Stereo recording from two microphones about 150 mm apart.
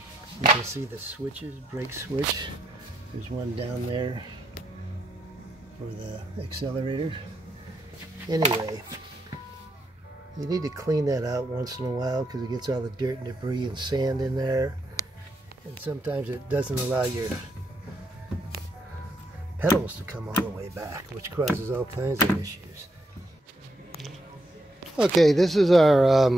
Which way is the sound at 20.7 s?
20° right (ahead or behind).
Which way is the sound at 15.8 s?
10° right (ahead or behind).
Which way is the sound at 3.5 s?
30° right (ahead or behind).